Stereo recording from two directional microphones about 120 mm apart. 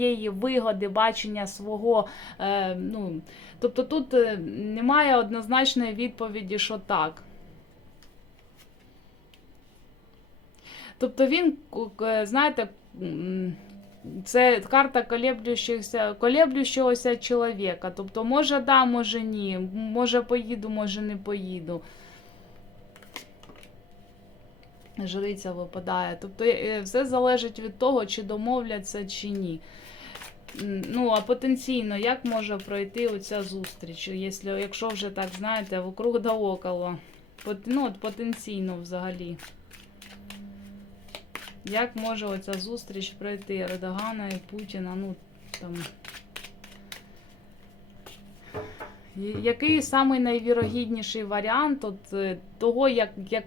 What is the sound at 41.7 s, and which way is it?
Speech, 45° left (ahead or behind).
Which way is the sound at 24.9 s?
60° left (ahead or behind).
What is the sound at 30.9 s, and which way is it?
Speech, 60° left (ahead or behind).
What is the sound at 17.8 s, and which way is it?
Speech, 35° left (ahead or behind).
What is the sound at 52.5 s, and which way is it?
Speech, 65° left (ahead or behind).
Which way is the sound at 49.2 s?
30° left (ahead or behind).